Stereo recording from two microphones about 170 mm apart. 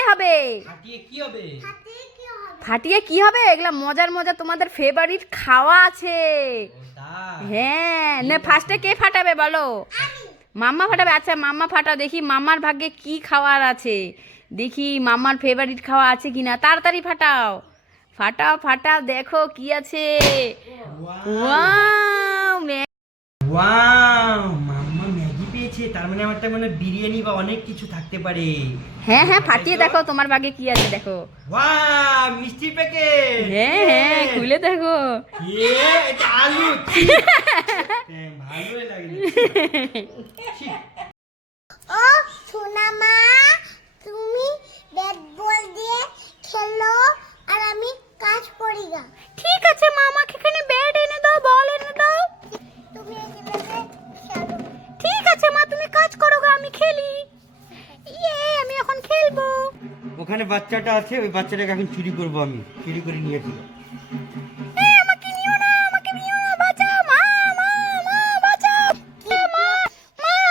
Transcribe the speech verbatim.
হবে ফাটিয়ে কি হবে ফাটিয়ে কি হবে এগুলা মজার মজা তোমাদের ফেভারিট খাওয়া আছে হ্যাঁ না ফার্স্টে কে ফাটাবে বলো মাম্মা ফাটাবে আচ্ছা মাম্মা ফাটাও দেখি মাম্মার ভাগ্যে কি খাওয়ার আছে দেখি মাম্মার ফেভারিট খাওয়া আছে কিনা তাড়াতাড়ি ফাটাও ফাটাও ফাটাও দেখো কি আছে ওয়াও ওয়াও মাম্মা ম্যাগি পেয়েছে তার মানে আমারটা মানে বিরিয়ানি বা অনেক কিছু থাকতে পারে হ্যাঁ হ্যাঁ ফাটিয়ে দেখো তোমার ভাগ্যে কি আছে দেখো ওয়াও মিষ্টি প্যাকেট হ্যাঁ হ্যাঁ খুলে দেখো এ এটা আলু ভালোই লাগে ও সোনা মা তুমি ব্যাট বল দিয়ে খেলো আর আমি কাজ করি গা ঠিক আছে মা আমাকে এখানে ব্যাট এনে দাও বল এনে দাও তুমি এখানে খেলো ঠিক আছে মা তুমি কাজ করো গা আমি খেলি ইয়ে আমি এখন খেলবো ওখানে বাচ্চাটা আছে ওই বাচ্চাটাকে এখন চুরি করব আমি চুরি করে নিয়ে আসি এই আমাকে নিও না আমাকে নিও না বাঁচাও মা মা মা বাঁচাও মা মা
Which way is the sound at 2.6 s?
15° left (ahead or behind).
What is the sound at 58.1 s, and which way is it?
Cat, centre (ahead or behind).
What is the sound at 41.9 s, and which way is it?
A child's voice, 15° left (ahead or behind).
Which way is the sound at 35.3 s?
30° left (ahead or behind).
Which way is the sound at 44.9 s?
20° left (ahead or behind).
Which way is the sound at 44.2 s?
20° left (ahead or behind).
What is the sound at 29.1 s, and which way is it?
Speech, 20° left (ahead or behind).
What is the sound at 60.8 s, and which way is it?
Music, 10° left (ahead or behind).